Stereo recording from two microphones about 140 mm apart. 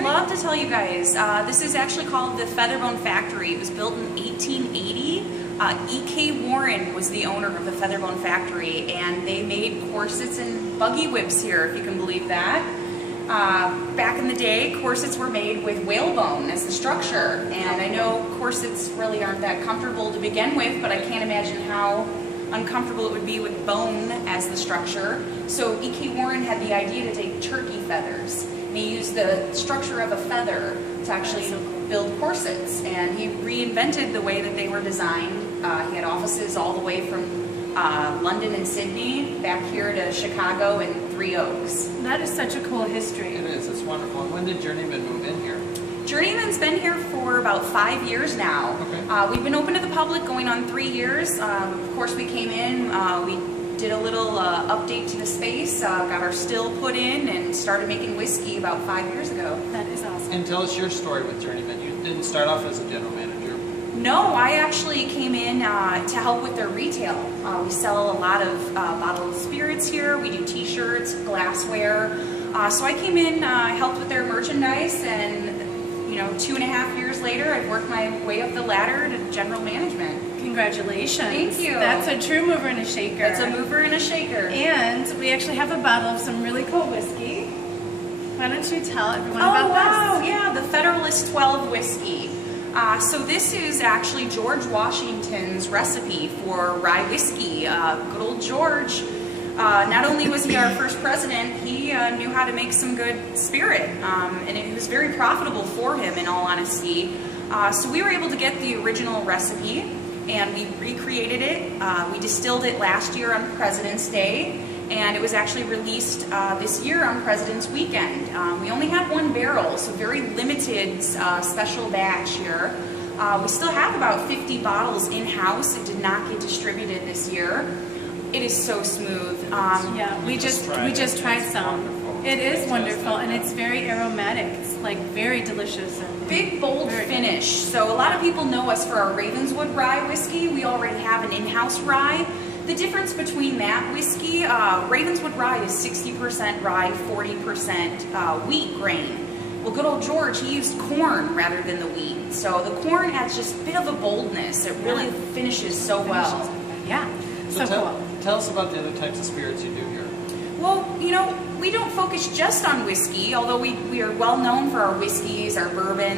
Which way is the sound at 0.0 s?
15° right (ahead or behind).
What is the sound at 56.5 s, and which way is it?
A woman's voice, 15° right (ahead or behind).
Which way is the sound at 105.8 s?
15° right (ahead or behind).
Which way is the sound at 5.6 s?
10° right (ahead or behind).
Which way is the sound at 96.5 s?
15° right (ahead or behind).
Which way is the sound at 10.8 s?
10° right (ahead or behind).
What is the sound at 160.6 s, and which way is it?
A man's voice, 15° right (ahead or behind).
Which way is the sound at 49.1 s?
10° right (ahead or behind).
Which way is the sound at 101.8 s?
10° right (ahead or behind).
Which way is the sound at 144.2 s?
15° right (ahead or behind).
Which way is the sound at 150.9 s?
15° right (ahead or behind).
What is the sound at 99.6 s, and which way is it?
A woman's voice, 15° right (ahead or behind).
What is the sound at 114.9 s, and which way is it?
A woman's voice, 15° right (ahead or behind).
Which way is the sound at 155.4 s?
15° right (ahead or behind).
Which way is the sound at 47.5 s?
10° right (ahead or behind).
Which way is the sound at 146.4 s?
15° right (ahead or behind).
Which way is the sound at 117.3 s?
15° right (ahead or behind).